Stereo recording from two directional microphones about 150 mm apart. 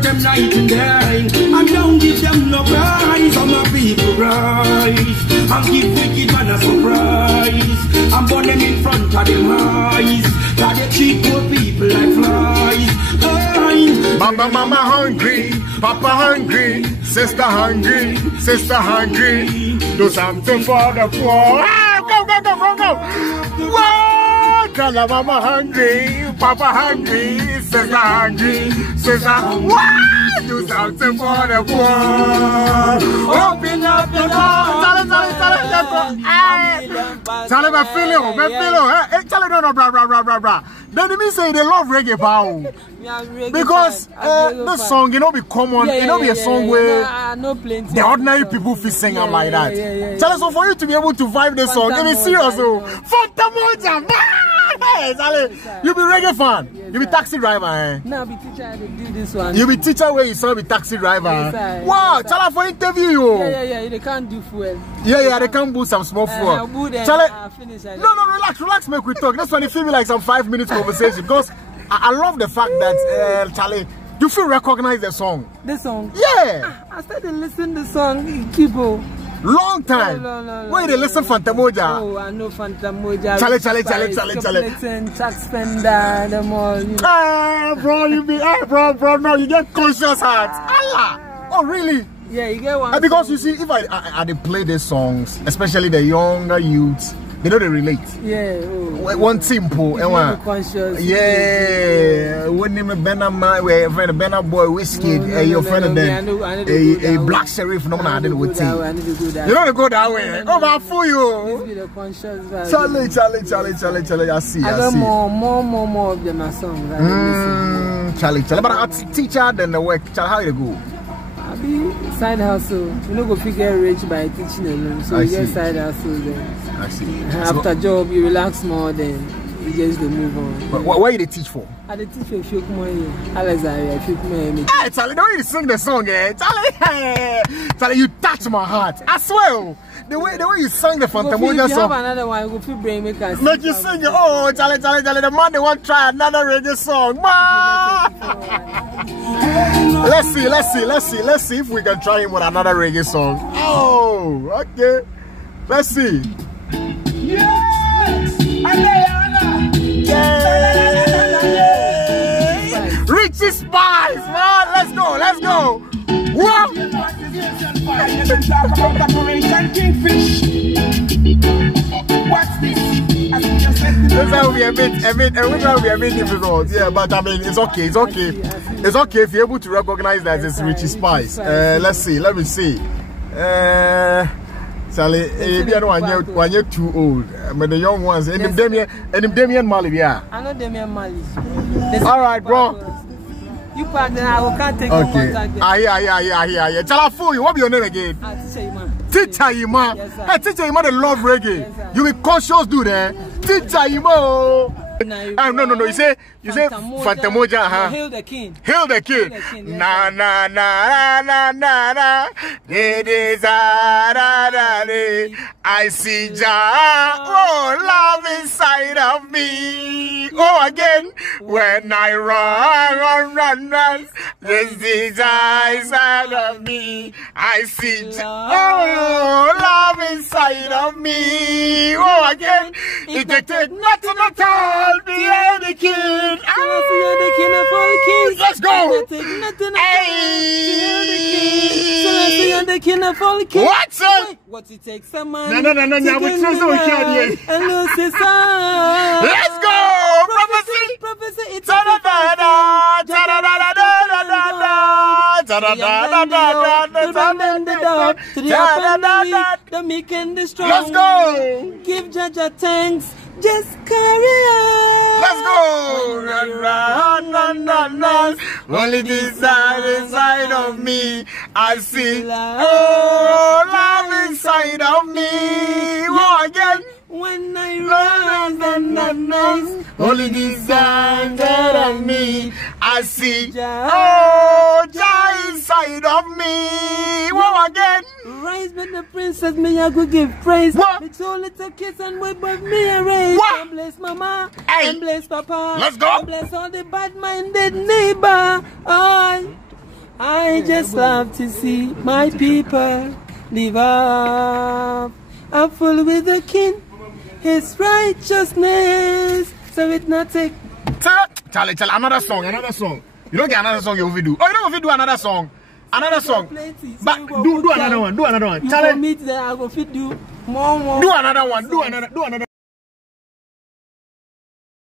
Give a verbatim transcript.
them night and day, and don't give them no prize. I'm a people rise, and give wicked man a surprise, and burn them in front of them eyes. Cause they treat poor people like flies. Hey, Baba mama hungry, Papa hungry, sister hungry, sister hungry. Do something for the poor. Ah, go, go, go, go, go. Whoa, cause the mama hungry, Papa hungry, sister hungry, sister. What? Do something for the poor. Open up the door. Tell it, tell it, tell it, tell it. Tell it, I feel it, I feel it. Hey, tell it, no, no, bra, bra, bra, bra, bra. Then me say they love reggae pound. Because uh, this song, you know, be common, yeah, yeah, you know, be a song yeah, yeah, where yeah, no, no the ordinary people feel sing yeah, like that. Yeah, yeah, yeah, Tell us, so for you to be able to vibe this song, give me serious, so Fanta Moja, you be reggae fan, yes, you be taxi driver, eh? No, be teacher, they do this one. You be teacher where you saw be taxi driver. Yes, wow, yes, tell us for interview you. Yeah, yeah, yeah, they can't do fuel. Yeah, yeah, they can't boost some small fuel. Uh, tell it. Uh, finish, no, no, relax, relax, make we talk. This one, it feel me like some five minutes conversation because I, I love the fact that uh, Charlie, you feel recognize the song. The song? Yeah. I, I started listening to the song, people. Long time. No, no, no, Where no, they listen no. Fanta Moja? Oh, I know Fanta Moja. Charlie, Charlie, Charlie, Charlie, Charlie. Chuck Spender, them all. You know. Ah, bro, you be, ah, bro, bro, no, you get conscious heart. Allah. Oh, really? Yeah, you get one. And because song. You see, if I, I, I play these songs, especially the younger youths, they know they relate. Yeah. Oh, one simple. And one conscious. Yeah. When you Ben man, we friend Ben boy whiskey, no, no, uh, your no, friend no, then no, a, a black sheriff. No, I didn't go that way. I need to go that you don't go that way. Oh, my fool you. Be the conscious. Charlie, Charlie, Charlie, Charlie, Charlie. I see. I, I see. More, more, more, more of them are songs. Mm, Charlie, Charlie. But I teacher then the work. Charlie, how you go? I be side hustle. You know, go figure rich by teaching alone. So I you see. Get side hustle then. I see. After so, job, you relax more, then you just move on. But what, what do they teach for? I they teach for Fiokmoye. Alexander, Fiokmoye. Hey, Charlie, don't you sing the song, eh? Charlie, hey, Charlie, you touch my heart. I swear. The way the way you sang the Fanta Moja song. You have another one, you go brain make us. Make you sing it. Oh, Charlie, Charlie, Charlie, the man they want to try another reggae song. Let's see, let's see, let's see, let's see if we can try him with another reggae song. Oh, okay. Let's see. Yes! Yeah! Richie Spice, man! Let's go, let's go! Whoa! Talk about Operation Kingfish. What's this? This how we admit, admit, and we are being difficult. Yeah, but I mean, it's okay, it's okay, it's okay if you're able to recognize that it's Richie Spice. Uh, let's see, let me see. Uh, Sally, maybe I know one year too old. But the young ones, and them Damian, and them Damian Mali, yeah. I know Damian Mali. All right, bro. You pardon, I can't take okay. Ah, yeah, yeah, yeah, yeah, yeah. Tell her for you. What be your name again? Ah, Teacher Ima. Teacher Ima. Yes, sir. Hey, Teacher Ima, they love reggae. Yes, you be cautious, dude. Eh? Teacher Ima. Ah, no, no, no. You say, you say, Fantamoja, huh? Hail the king. Hail the king. Na na na na na na. I see Jah, oh, love inside of me. Oh, again, when I run, run, run, run, this is Jah inside of me. I see Jah, oh, love inside of me. Oh, again, it takes nothing at all. Be the king. Let's go. Hey. What's up? What it takes some money. No, no, no, no, no. Let's go. Prophecy. Prophecy. It's da da da da da da da da da da da da. The meek and the strong. Let's go. Give Jaja thanks. Just carry on. Let's go. Run, run, run, run, run. Only desire inside of me. I see. Oh, love inside of me. Oh, again. When I run, run, run, run. Only desire inside of me. I see. Oh, Jah inside of me. Oh, again. Rise with the princess, me I could give praise. What? Me two little kids and we both me a raise. What? And bless mama, hey. And bless papa. Let's go. And bless all the bad-minded neighbor. I, I just love to see my people live up. I'm full with the king, his righteousness. So it not take. Charlie, Charlie, another song, another song. You don't get another song you overdo. Oh, you don't overdo another song. Another song, but do do another one, do another one. Tell me that I will fit do more, more. Do another one, do another, do another.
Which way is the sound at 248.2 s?
35° left (ahead or behind).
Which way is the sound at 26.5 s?
25° right (ahead or behind).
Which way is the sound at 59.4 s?
25° left (ahead or behind).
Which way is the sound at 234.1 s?
5° left (ahead or behind).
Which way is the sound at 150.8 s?
25° left (ahead or behind).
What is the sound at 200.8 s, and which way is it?
A man's voice, 25° left (ahead or behind).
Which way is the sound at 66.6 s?
Centre (ahead or behind).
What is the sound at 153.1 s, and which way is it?
Speech, 55° left (ahead or behind).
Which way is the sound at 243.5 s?
Centre (ahead or behind).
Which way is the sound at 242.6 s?
25° left (ahead or behind).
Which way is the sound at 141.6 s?
Centre (ahead or behind).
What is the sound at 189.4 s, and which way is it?
Speech, 10° left (ahead or behind).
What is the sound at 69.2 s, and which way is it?
Speech, 10° left (ahead or behind).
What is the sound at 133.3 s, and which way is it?
Speech, centre (ahead or behind).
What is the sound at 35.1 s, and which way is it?
Speech, 15° left (ahead or behind).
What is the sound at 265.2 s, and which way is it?
Speech, centre (ahead or behind).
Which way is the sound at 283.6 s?
20° left (ahead or behind).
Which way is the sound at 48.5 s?
45° left (ahead or behind).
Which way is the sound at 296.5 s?
35° left (ahead or behind).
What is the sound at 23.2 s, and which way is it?
Music, 20° left (ahead or behind).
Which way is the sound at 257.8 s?
20° left (ahead or behind).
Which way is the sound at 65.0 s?
40° left (ahead or behind).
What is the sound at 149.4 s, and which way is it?
Speech, 25° left (ahead or behind).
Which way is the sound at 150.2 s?
35° left (ahead or behind).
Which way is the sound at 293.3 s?
5° left (ahead or behind).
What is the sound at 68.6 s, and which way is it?
Speech, 25° left (ahead or behind).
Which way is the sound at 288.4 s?
40° left (ahead or behind).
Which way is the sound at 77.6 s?
10° right (ahead or behind).